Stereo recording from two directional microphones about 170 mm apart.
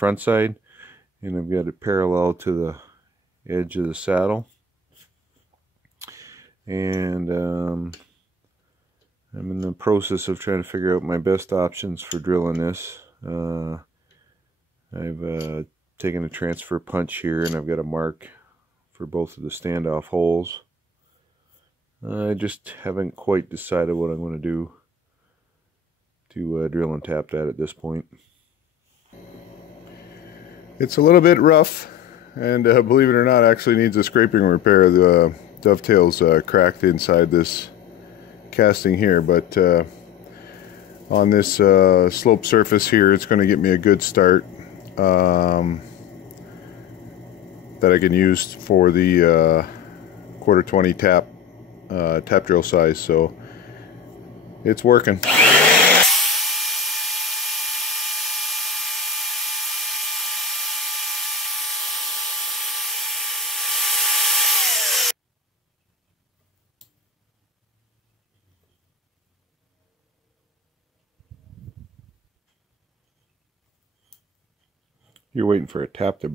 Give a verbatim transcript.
front side, and I've got it parallel to the edge of the saddle. And um, I'm in the process of trying to figure out my best options for drilling this. Uh, I've uh, taken a transfer punch here, and I've got a mark for both of the standoff holes. I just haven't quite decided what I'm going to do to uh, drill and tap that at this point. It's a little bit rough, and uh, believe it or not, actually needs a scraping repair. The uh, dovetail's uh, cracked inside this casting here, but uh, on this uh, slope surface here, it's going to get me a good start um, that I can use for the uh, quarter twenty tap uh, tap drill size. So it's working. You're waiting for a tap to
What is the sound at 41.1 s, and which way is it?
Speech, 60° left (ahead or behind).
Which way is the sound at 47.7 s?
65° left (ahead or behind).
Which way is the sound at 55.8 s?
Centre (ahead or behind).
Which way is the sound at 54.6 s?
60° left (ahead or behind).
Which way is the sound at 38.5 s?
65° left (ahead or behind).